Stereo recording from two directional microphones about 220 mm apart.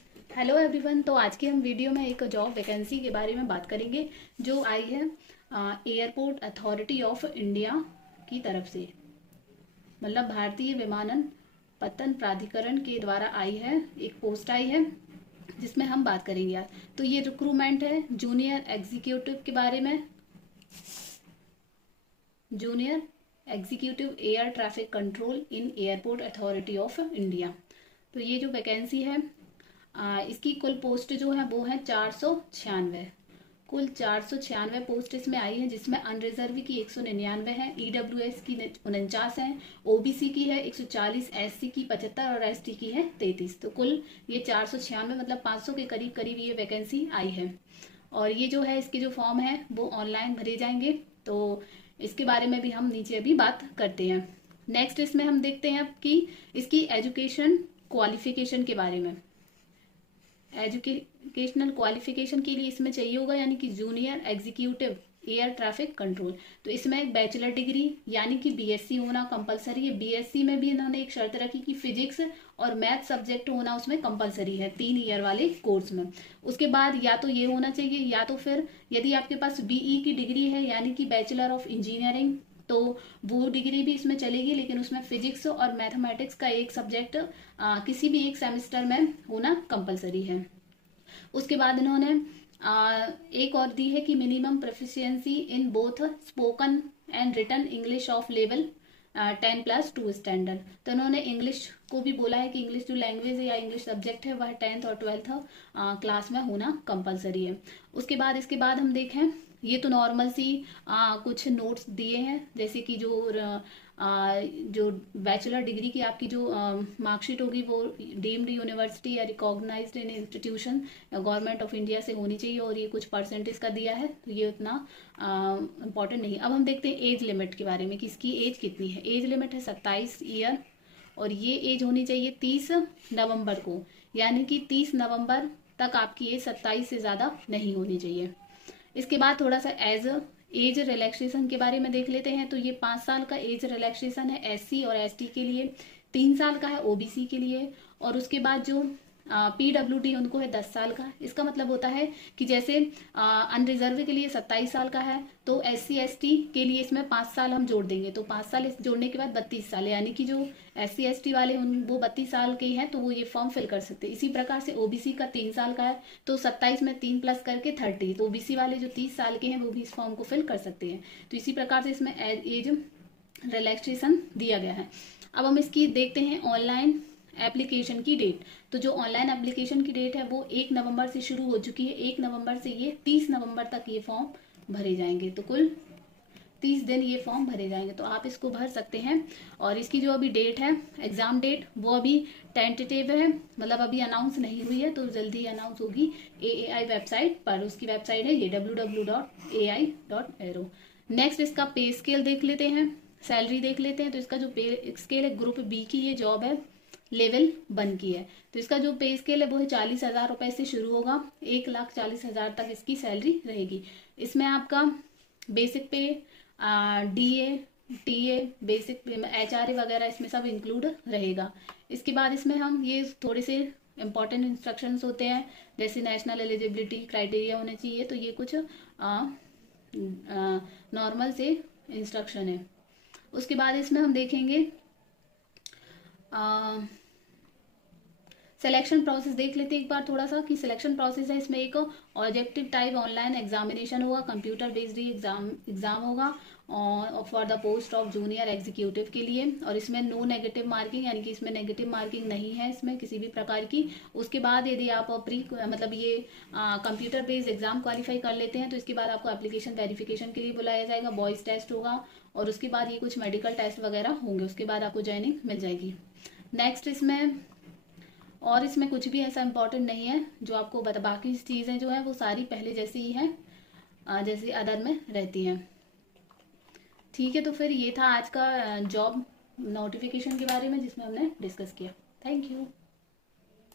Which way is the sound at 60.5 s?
50° left (ahead or behind).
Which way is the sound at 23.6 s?
50° left (ahead or behind).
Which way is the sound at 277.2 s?
50° left (ahead or behind).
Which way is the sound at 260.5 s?
50° left (ahead or behind).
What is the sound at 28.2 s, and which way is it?
A woman's voice, 50° left (ahead or behind).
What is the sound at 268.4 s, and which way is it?
A woman's voice, 50° left (ahead or behind).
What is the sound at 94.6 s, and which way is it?
A woman's voice, 50° left (ahead or behind).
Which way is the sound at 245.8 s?
50° left (ahead or behind).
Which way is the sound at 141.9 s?
50° left (ahead or behind).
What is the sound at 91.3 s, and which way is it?
A woman's voice, 50° left (ahead or behind).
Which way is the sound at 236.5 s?
50° left (ahead or behind).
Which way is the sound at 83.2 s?
50° left (ahead or behind).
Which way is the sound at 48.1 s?
50° left (ahead or behind).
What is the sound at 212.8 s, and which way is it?
Speech, 50° left (ahead or behind).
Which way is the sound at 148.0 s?
50° left (ahead or behind).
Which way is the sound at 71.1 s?
50° left (ahead or behind).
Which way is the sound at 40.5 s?
50° left (ahead or behind).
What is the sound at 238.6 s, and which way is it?
Speech, 50° left (ahead or behind).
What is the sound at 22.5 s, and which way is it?
A woman's voice, 50° left (ahead or behind).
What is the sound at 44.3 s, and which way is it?
A woman's voice, 50° left (ahead or behind).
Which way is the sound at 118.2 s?
50° left (ahead or behind).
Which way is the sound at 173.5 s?
50° left (ahead or behind).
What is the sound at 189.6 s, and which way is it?
A woman's voice, 50° left (ahead or behind).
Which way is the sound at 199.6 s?
50° left (ahead or behind).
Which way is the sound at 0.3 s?
45° left (ahead or behind).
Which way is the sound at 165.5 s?
50° left (ahead or behind).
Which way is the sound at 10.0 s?
50° left (ahead or behind).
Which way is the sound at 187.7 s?
50° left (ahead or behind).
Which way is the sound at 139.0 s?
50° left (ahead or behind).